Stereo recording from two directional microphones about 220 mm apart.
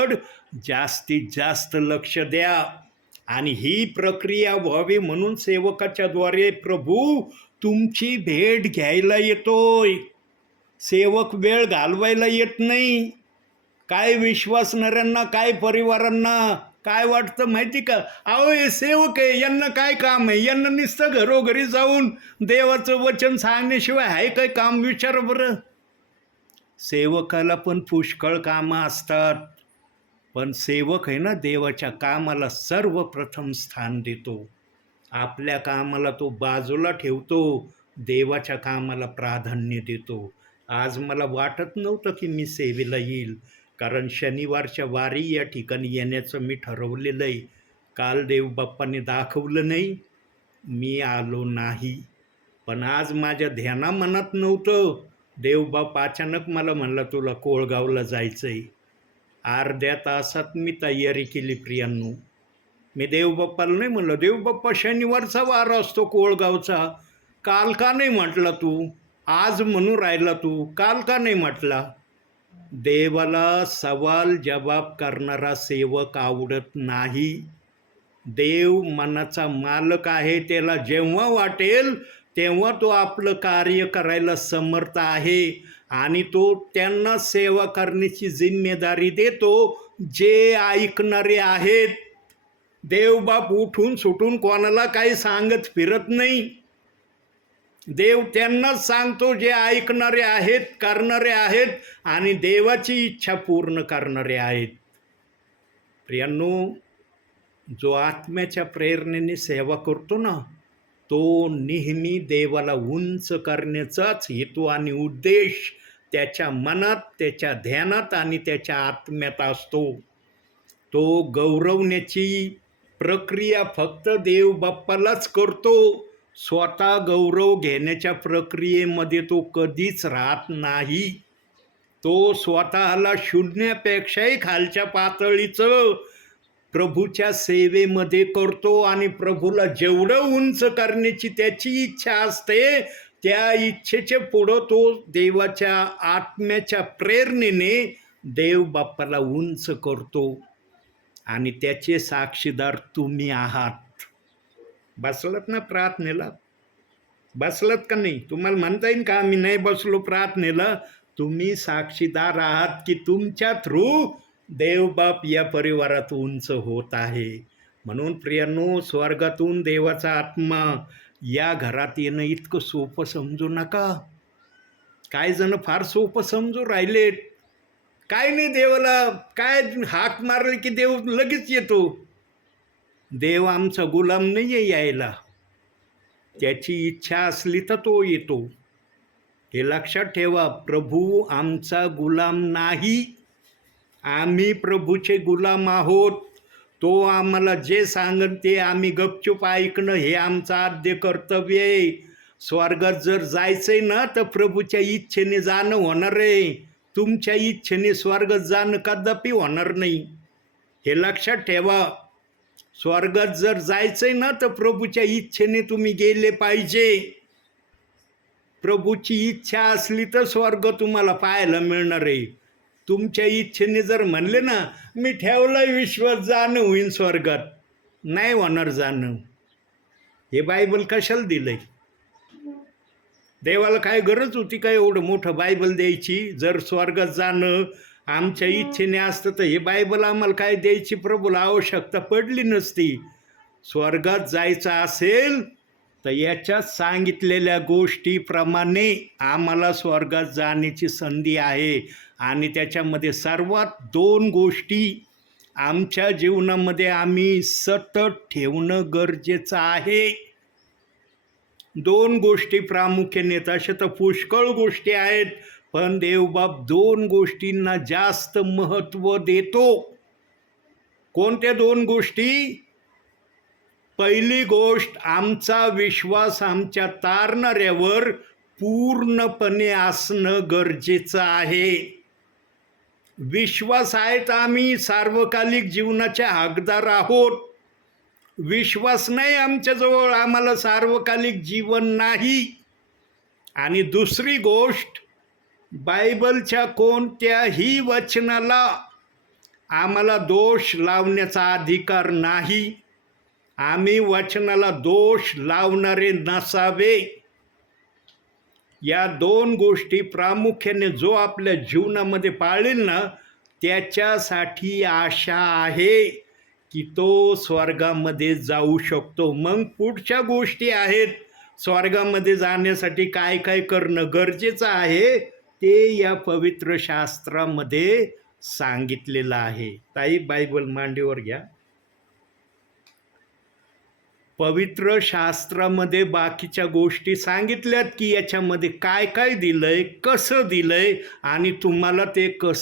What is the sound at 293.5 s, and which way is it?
Speech, 50° right (ahead or behind).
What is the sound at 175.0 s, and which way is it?
Speech, 50° right (ahead or behind).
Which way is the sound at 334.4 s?
55° right (ahead or behind).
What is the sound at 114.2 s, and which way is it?
A man's voice, 45° right (ahead or behind).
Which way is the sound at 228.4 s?
45° right (ahead or behind).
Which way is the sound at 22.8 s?
50° right (ahead or behind).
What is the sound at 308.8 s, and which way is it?
Speech, 50° right (ahead or behind).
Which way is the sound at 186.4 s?
50° right (ahead or behind).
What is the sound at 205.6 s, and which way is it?
A man's voice, 45° right (ahead or behind).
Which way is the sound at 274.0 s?
50° right (ahead or behind).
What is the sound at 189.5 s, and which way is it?
Speech, 50° right (ahead or behind).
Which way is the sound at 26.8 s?
50° right (ahead or behind).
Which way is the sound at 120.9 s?
45° right (ahead or behind).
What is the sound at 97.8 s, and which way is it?
A man's voice, 45° right (ahead or behind).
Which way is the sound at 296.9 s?
50° right (ahead or behind).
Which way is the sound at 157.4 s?
50° right (ahead or behind).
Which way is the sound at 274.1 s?
50° right (ahead or behind).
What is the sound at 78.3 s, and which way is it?
Speech, 45° right (ahead or behind).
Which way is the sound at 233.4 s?
50° right (ahead or behind).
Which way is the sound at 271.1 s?
50° right (ahead or behind).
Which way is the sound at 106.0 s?
45° right (ahead or behind).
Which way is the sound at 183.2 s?
50° right (ahead or behind).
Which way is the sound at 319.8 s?
50° right (ahead or behind).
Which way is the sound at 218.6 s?
50° right (ahead or behind).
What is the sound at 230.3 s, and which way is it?
Speech, 55° right (ahead or behind).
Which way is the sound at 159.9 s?
45° right (ahead or behind).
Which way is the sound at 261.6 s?
50° right (ahead or behind).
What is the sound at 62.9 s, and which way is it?
A man's voice, 50° right (ahead or behind).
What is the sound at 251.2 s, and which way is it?
Speech, 50° right (ahead or behind).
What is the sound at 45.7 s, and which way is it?
A man's voice, 45° right (ahead or behind).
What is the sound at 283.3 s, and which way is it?
Speech, 50° right (ahead or behind).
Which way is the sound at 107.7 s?
45° right (ahead or behind).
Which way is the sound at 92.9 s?
50° right (ahead or behind).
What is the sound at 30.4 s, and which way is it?
Speech, 50° right (ahead or behind).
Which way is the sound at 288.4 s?
50° right (ahead or behind).